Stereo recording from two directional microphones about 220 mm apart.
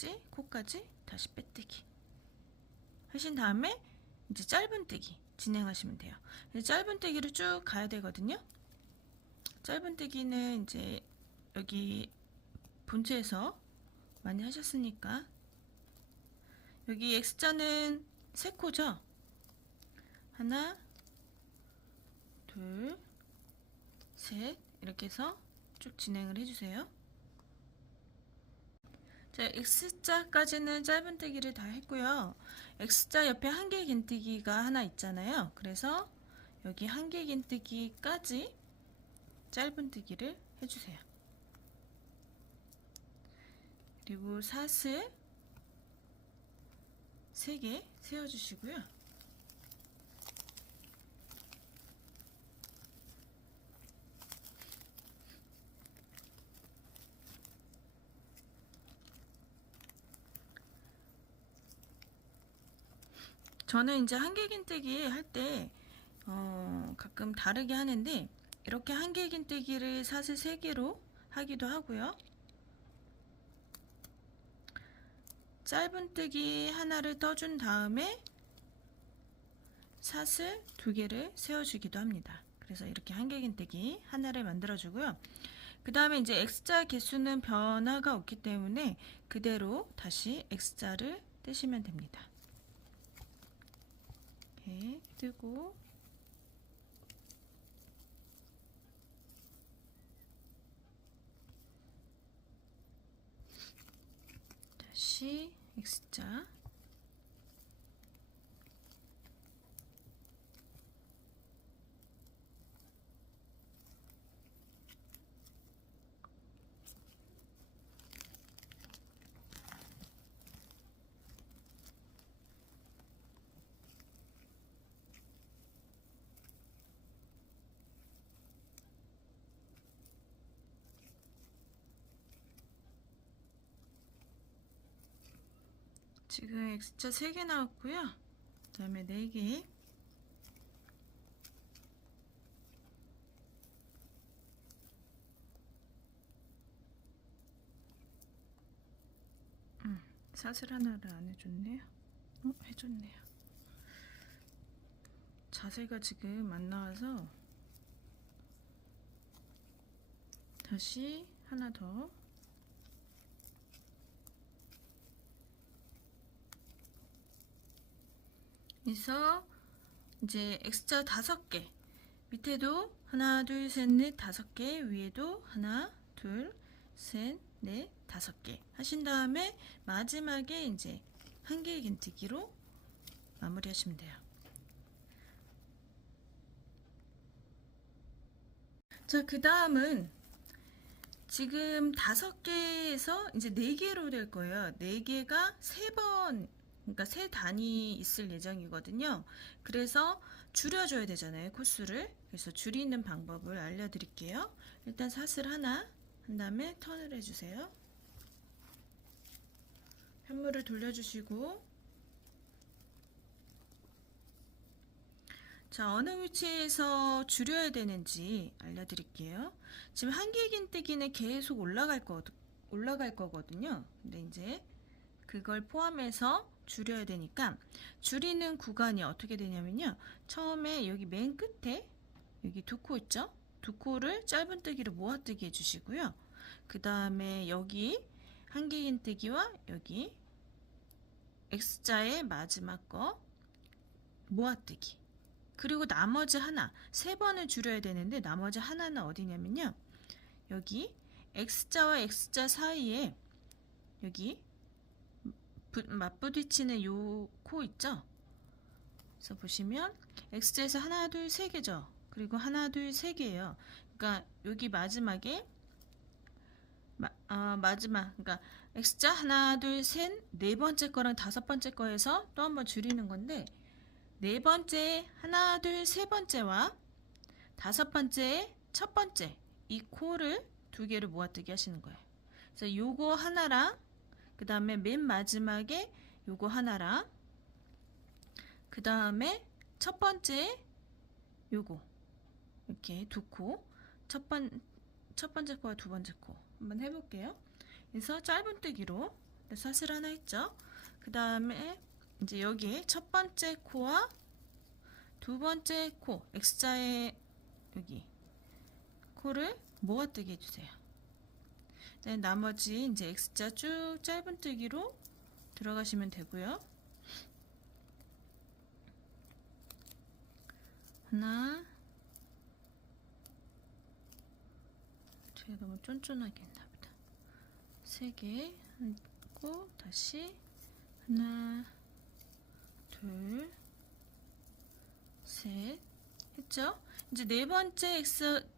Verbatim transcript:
됐지? 코까지 다시 빼뜨기 하신 다음에 이제 짧은뜨기 진행하시면 돼요. 짧은뜨기를 쭉 가야 되거든요. 짧은뜨기는 이제 여기 본체에서 많이 하셨으니까 여기 X자는 세 코죠? 하나, 둘, 셋 이렇게 해서 쭉 진행을 해주세요. 자, X자까지는 짧은뜨기를 다 했고요. X자 옆에 한개 긴뜨기가 하나 있잖아요. 그래서 여기 한개 긴뜨기까지 짧은뜨기를 해주세요. 그리고 사슬 세 개 세워주시고요. 저는 이제 한개 긴뜨기 할 때 어, 가끔 다르게 하는데 이렇게 한개 긴뜨기를 사슬 세 개로 하기도 하고요. 짧은뜨기 하나를 떠준 다음에 사슬 두 개를 세워주기도 합니다. 그래서 이렇게 한개 긴뜨기 하나를 만들어주고요. 그 다음에 이제 X자 개수는 변화가 없기 때문에 그대로 다시 X자를 뜨시면 됩니다. 이렇게 뜨고 다시 X자 지금 X자 세 개 나왔고요. 그 다음에 네 개 음, 사슬 하나를 안 해줬네요. 어? 해줬네요. 자세가 지금 안 나와서 다시 하나 더 그래서 이제 X자 다섯 개 밑에도 하나, 둘, 셋, 넷, 다섯 개, 위에도 하나, 둘, 셋, 넷, 다섯 개 하신 다음에 마지막에 이제 한 개 긴뜨기로 마무리 하시면 돼요. 자, 그 다음은 지금 다섯 개에서 이제 네 개로 될 거예요. 네 개가 세 번, 그러니까 세 단위 있을 예정이거든요. 그래서 줄여줘야 되잖아요, 코스를. 그래서 줄이는 방법을 알려드릴게요. 일단 사슬 하나 한 다음에 턴을 해주세요. 편물을 돌려주시고, 자, 어느 위치에서 줄여야 되는지 알려드릴게요. 지금 한 개 긴뜨기는 계속 올라갈 거, 올라갈 거거든요. 근데 이제 그걸 포함해서 줄여야 되니까 줄이는 구간이 어떻게 되냐면요. 처음에 여기 맨 끝에 여기 두 코 있죠? 두 코를 짧은뜨기로 모아뜨기 해주시고요. 그 다음에 여기 한 개 긴뜨기와 여기 X자의 마지막 거 모아뜨기, 그리고 나머지 하나, 세 번을 줄여야 되는데 나머지 하나는 어디냐면요. 여기 X자와 X자 사이에 여기 맞부딪히는 요 코 있죠? 그래서 보시면 X자에서 하나, 둘, 세 개죠? 그리고 하나, 둘, 세 개예요. 그러니까 여기 마지막에 마, 어, 마지막, 그러니까 X자 하나, 둘, 셋, 네 번째 거랑 다섯 번째 거에서 또 한번 줄이는 건데, 네 번째, 하나, 둘, 세 번째와 다섯 번째, 첫 번째 이 코를 두 개를 모아뜨기 하시는 거예요. 그래서 요거 하나랑 그 다음에 맨 마지막에 요거 하나랑 그 다음에 첫 번째 요거 이렇게 두 코, 첫 번, 첫 번째 코와 두 번째 코 한번 해볼게요. 그래서 짧은뜨기로 사슬 하나 했죠. 그 다음에 이제 여기에 첫 번째 코와 두 번째 코, X자의 여기 코를 모아뜨기 해주세요. 네, 나머지 이제 X자 쭉 짧은뜨기로 들어가시면 되고요. 하나, 제가 너무 쫀쫀하게 했나 보다. 세 개 하고 다시 하나, 둘, 셋 했죠? 이제 네 번째 X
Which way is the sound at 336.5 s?
45° right (ahead or behind).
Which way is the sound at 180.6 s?
50° right (ahead or behind).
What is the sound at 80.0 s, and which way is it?
Speech, 45° right (ahead or behind).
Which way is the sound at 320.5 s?
50° right (ahead or behind).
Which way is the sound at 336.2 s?
45° right (ahead or behind).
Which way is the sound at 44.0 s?
50° right (ahead or behind).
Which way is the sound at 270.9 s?
45° right (ahead or behind).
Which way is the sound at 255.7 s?
45° right (ahead or behind).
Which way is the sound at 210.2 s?
45° right (ahead or behind).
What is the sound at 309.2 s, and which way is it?
A woman's voice, 45° right (ahead or behind).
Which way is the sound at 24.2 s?
45° right (ahead or behind).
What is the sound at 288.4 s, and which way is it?
A woman's voice, 45° right (ahead or behind).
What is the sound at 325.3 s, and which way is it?
Speech, 45° right (ahead or behind).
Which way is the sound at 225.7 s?
50° right (ahead or behind).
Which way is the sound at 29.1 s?
50° right (ahead or behind).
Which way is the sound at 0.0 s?
50° right (ahead or behind).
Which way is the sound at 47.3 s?
45° right (ahead or behind).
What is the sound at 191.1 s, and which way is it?
Speech, 50° right (ahead or behind).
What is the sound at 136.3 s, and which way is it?
Speech, 50° right (ahead or behind).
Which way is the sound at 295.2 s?
45° right (ahead or behind).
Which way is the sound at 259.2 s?
45° right (ahead or behind).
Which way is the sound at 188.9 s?
45° right (ahead or behind).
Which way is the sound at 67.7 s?
50° right (ahead or behind).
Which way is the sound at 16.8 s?
50° right (ahead or behind).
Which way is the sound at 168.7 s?
50° right (ahead or behind).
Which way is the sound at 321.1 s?
45° right (ahead or behind).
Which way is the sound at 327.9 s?
45° right (ahead or behind).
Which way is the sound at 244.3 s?
45° right (ahead or behind).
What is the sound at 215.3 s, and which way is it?
Speech, 50° right (ahead or behind).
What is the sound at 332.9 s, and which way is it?
Speech, 50° right (ahead or behind).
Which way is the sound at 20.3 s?
45° right (ahead or behind).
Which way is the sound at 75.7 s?
45° right (ahead or behind).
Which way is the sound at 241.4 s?
45° right (ahead or behind).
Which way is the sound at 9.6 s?
50° right (ahead or behind).